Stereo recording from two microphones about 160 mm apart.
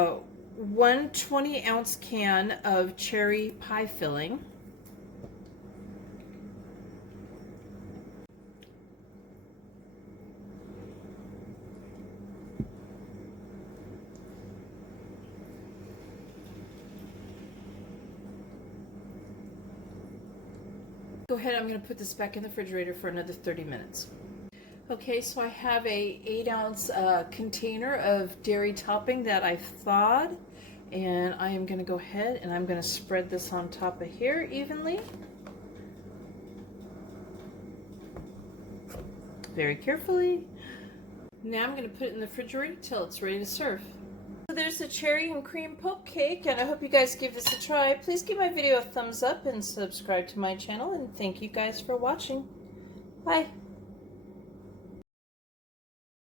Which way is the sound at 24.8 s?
55° left (ahead or behind).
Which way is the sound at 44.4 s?
10° left (ahead or behind).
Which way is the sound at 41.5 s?
45° left (ahead or behind).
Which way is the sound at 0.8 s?
65° left (ahead or behind).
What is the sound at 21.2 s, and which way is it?
A woman's voice, 65° left (ahead or behind).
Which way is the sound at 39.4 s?
70° left (ahead or behind).